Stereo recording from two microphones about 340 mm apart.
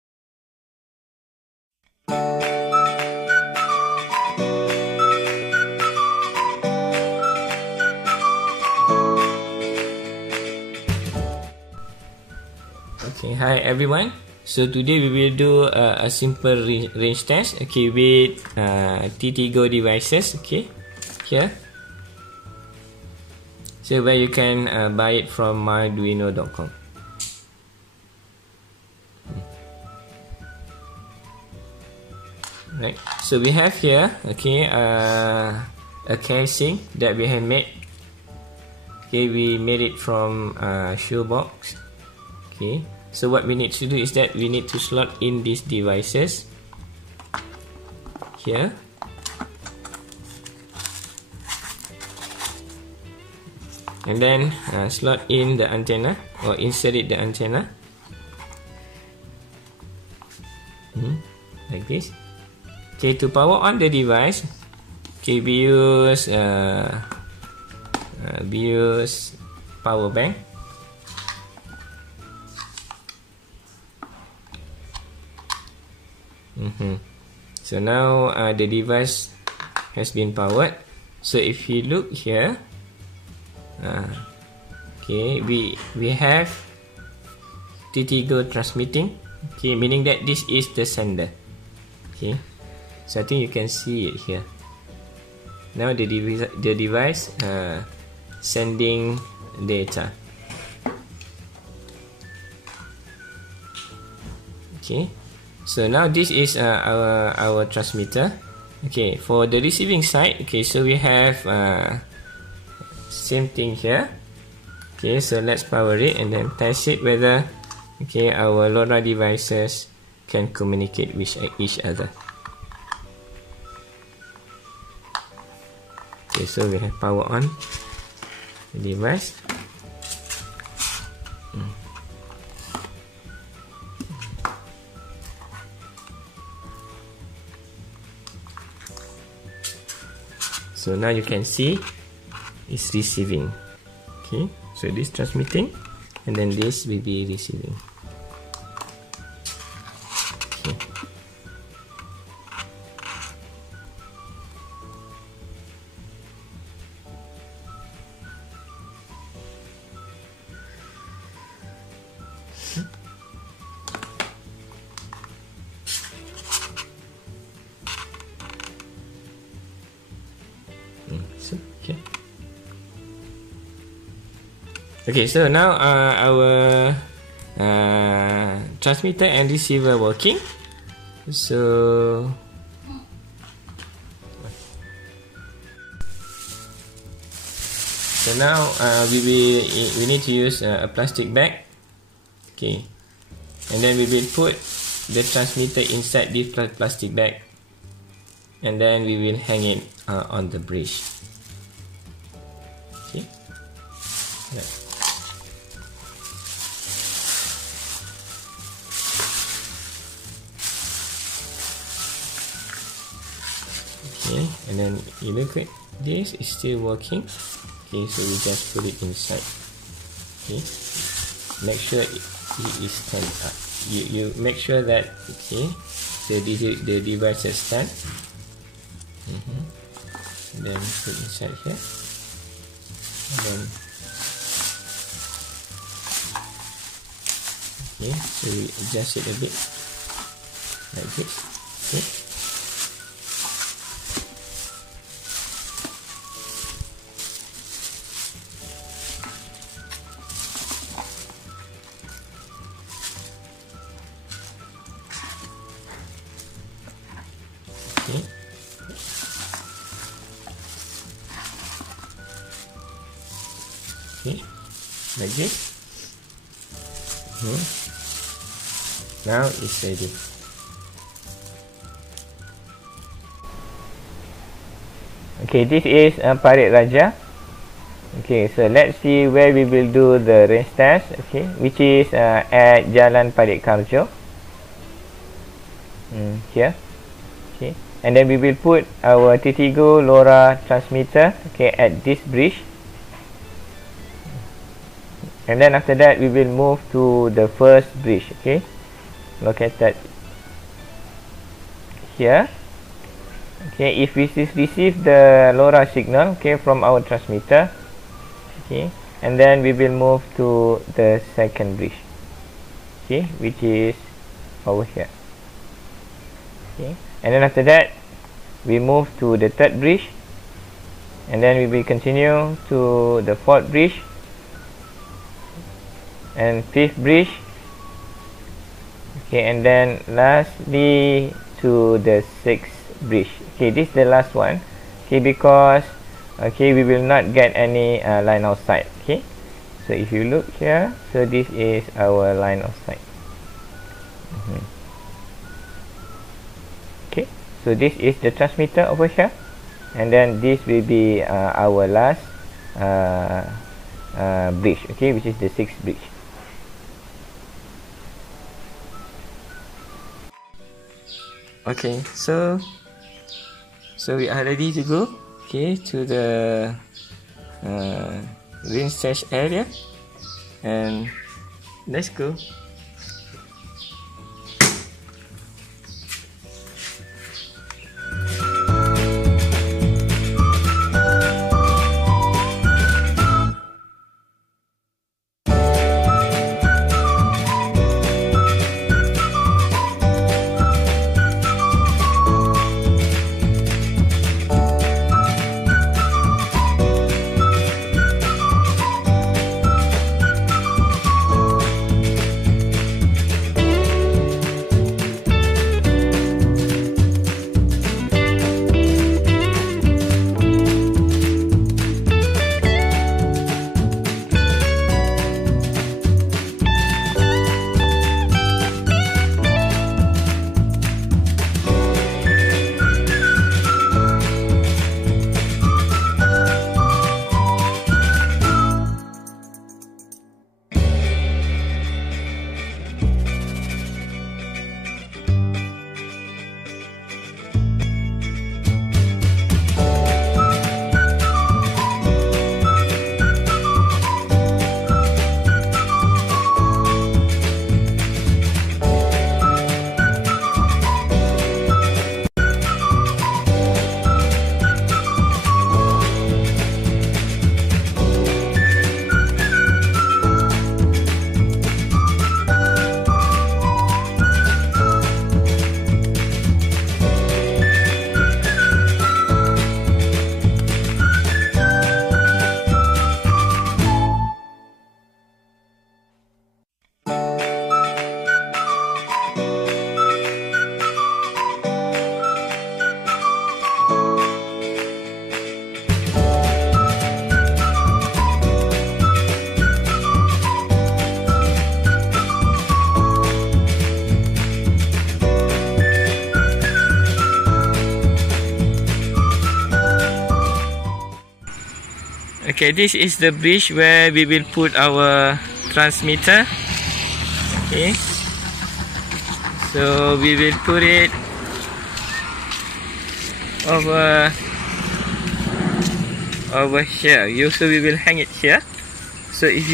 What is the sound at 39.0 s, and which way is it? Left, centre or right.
Speech, centre.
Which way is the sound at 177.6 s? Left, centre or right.
Centre.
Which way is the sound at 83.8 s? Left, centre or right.
Centre.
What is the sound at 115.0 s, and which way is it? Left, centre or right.
Speech, centre.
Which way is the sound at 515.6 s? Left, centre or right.
Centre.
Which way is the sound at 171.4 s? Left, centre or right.
Centre.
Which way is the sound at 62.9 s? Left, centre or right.
Centre.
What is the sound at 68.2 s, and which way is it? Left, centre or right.
Speech, centre.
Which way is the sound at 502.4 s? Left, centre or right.
Centre.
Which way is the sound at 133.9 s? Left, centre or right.
Centre.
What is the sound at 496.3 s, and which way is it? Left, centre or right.
Music, centre.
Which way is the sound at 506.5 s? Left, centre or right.
Right.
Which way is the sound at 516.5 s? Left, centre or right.
Centre.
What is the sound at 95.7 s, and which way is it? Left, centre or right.
Speech, centre.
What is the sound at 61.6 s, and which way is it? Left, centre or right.
Music, centre.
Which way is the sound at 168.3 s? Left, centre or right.
Centre.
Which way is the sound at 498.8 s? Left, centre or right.
Centre.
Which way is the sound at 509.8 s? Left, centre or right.
Centre.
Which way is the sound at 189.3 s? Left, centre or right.
Centre.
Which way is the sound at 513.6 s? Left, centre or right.
Centre.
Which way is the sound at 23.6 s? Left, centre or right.
Centre.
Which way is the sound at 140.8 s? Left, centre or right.
Centre.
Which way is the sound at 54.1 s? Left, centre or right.
Centre.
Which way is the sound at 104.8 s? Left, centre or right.
Centre.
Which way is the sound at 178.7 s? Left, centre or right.
Centre.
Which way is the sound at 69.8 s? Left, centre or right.
Centre.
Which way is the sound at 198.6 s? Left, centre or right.
Centre.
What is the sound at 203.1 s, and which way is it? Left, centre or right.
Speech, centre.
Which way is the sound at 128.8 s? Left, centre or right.
Centre.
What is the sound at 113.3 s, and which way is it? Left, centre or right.
Speech, centre.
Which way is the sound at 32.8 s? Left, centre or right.
Centre.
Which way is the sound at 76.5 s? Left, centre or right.
Centre.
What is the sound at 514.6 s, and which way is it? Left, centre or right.
Vehicle, centre.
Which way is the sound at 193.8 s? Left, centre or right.
Centre.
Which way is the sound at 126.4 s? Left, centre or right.
Centre.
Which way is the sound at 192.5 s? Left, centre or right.
Centre.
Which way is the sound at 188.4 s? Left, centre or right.
Centre.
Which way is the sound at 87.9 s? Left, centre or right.
Centre.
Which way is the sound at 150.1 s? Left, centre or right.
Centre.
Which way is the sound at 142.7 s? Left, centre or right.
Centre.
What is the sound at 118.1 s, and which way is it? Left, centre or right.
Speech, centre.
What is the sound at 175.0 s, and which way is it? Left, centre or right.
Speech, centre.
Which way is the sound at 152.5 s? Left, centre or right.
Centre.